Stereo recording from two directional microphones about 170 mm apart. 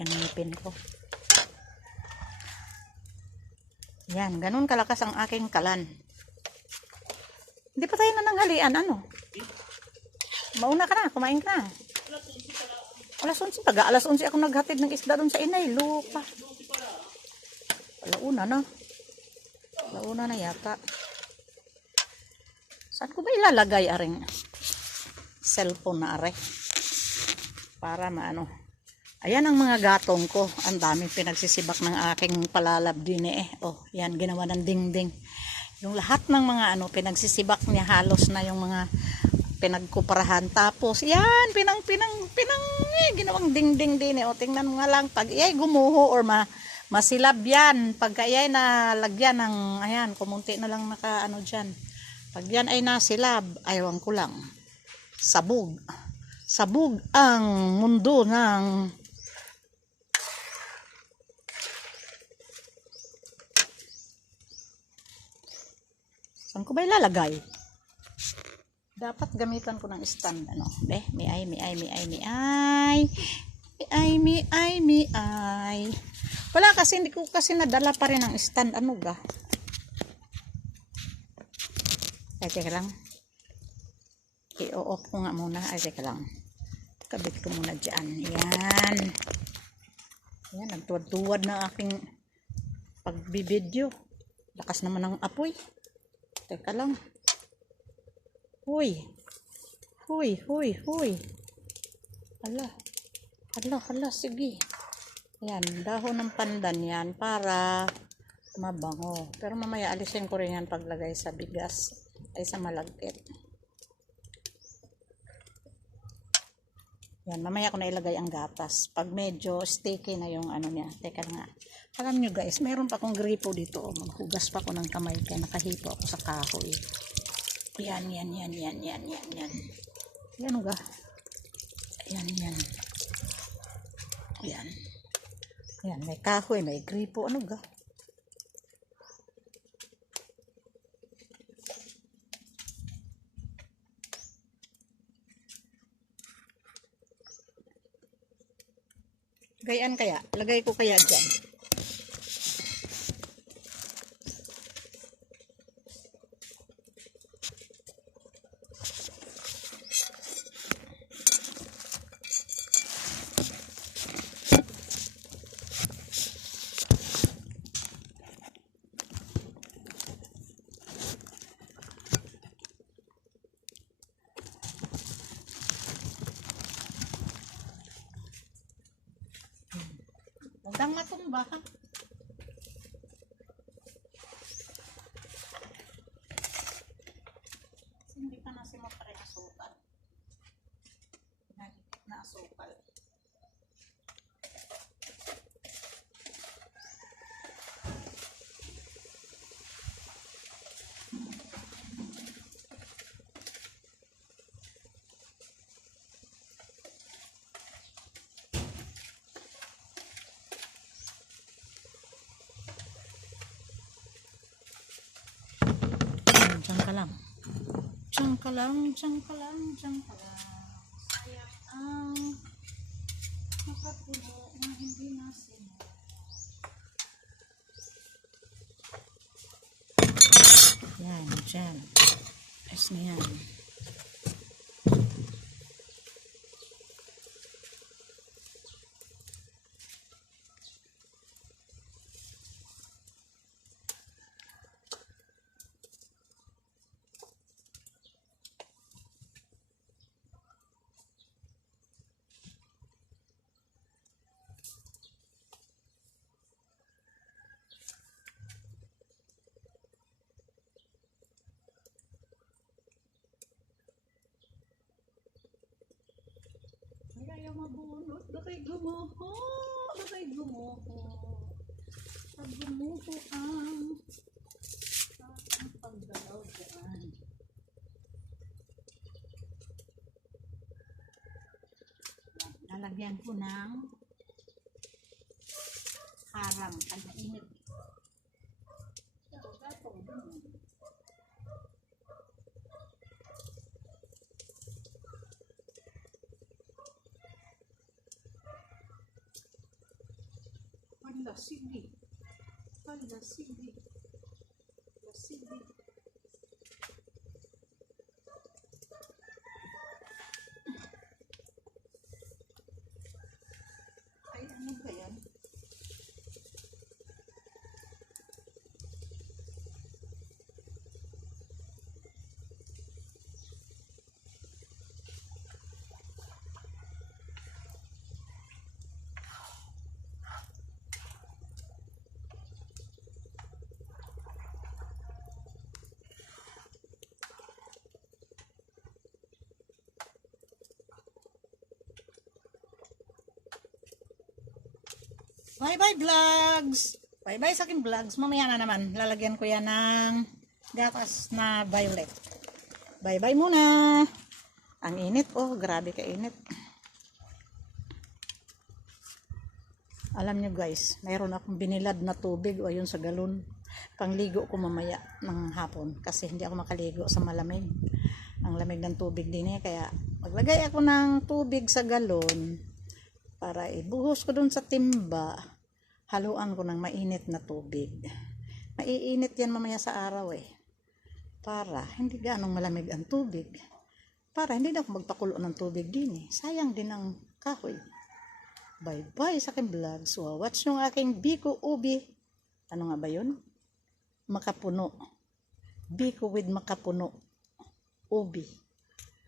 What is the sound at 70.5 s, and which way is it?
Speech, 10° left (ahead or behind).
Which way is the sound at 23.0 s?
5° left (ahead or behind).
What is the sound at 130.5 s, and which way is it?
Speech, 5° left (ahead or behind).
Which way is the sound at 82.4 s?
5° right (ahead or behind).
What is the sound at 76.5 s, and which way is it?
Speech, 15° right (ahead or behind).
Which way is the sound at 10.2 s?
30° right (ahead or behind).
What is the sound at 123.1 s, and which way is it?
Speech, centre (ahead or behind).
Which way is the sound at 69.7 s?
25° left (ahead or behind).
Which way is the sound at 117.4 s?
15° left (ahead or behind).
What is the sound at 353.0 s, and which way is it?
Speech, 50° right (ahead or behind).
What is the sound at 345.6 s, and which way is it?
Speech, 35° right (ahead or behind).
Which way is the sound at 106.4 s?
5° left (ahead or behind).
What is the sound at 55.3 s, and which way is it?
Speech, centre (ahead or behind).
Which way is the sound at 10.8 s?
10° right (ahead or behind).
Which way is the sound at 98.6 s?
10° right (ahead or behind).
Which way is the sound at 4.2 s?
5° left (ahead or behind).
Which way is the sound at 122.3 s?
15° right (ahead or behind).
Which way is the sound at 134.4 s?
10° left (ahead or behind).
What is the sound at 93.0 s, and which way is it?
Speech, 5° left (ahead or behind).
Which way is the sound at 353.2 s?
35° right (ahead or behind).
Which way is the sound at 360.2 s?
5° left (ahead or behind).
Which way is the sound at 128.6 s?
5° left (ahead or behind).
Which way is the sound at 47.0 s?
15° right (ahead or behind).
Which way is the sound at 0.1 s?
35° right (ahead or behind).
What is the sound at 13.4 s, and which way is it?
Speech, 10° right (ahead or behind).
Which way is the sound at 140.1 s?
30° right (ahead or behind).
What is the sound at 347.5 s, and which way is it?
Speech, 40° right (ahead or behind).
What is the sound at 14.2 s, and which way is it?
Speech, 10° right (ahead or behind).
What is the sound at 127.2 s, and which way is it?
Drip, centre (ahead or behind).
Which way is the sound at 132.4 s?
Centre (ahead or behind).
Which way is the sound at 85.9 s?
10° right (ahead or behind).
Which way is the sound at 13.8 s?
15° left (ahead or behind).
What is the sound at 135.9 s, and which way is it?
Speech, 10° left (ahead or behind).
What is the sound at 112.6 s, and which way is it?
Speech, 5° left (ahead or behind).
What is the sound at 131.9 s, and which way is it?
Water, 5° left (ahead or behind).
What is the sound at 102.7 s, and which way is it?
Typing, 10° right (ahead or behind).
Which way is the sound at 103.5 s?
Centre (ahead or behind).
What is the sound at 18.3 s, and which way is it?
Speech, 5° right (ahead or behind).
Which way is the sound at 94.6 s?
5° left (ahead or behind).